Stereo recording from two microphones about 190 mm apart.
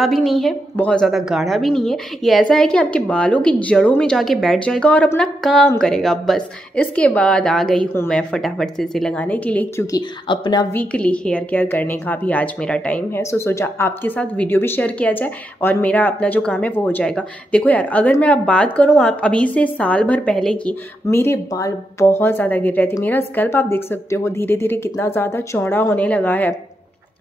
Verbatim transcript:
भी नहीं है, बहुत ज़्यादा गाढ़ा भी नहीं है। ये ऐसा है कि आपके बालों की जड़ों में जाके बैठ जाएगा और अपना काम करेगा बस। इसके बाद आ गई हूँ मैं फटाफट से इसे लगाने के लिए, क्योंकि अपना वीकली हेयर केयर करने का भी आज मेरा टाइम है। सो सोचा आपके साथ वीडियो भी शेयर किया जाए और मेरा अपना जो काम है वो हो जाएगा। देखो यार, अगर मैं अब बात करूँ आप अभी से साल भर पहले की, मेरे बाल बहुत ज़्यादा गिर रहे थे। मेरा स्कैल्प आप देख सकते हो धीरे धीरे कितना ज़्यादा चौड़ा होने लगा है।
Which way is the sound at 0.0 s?
Centre (ahead or behind).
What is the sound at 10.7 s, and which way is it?
A woman's voice, 10° left (ahead or behind).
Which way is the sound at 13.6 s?
10° left (ahead or behind).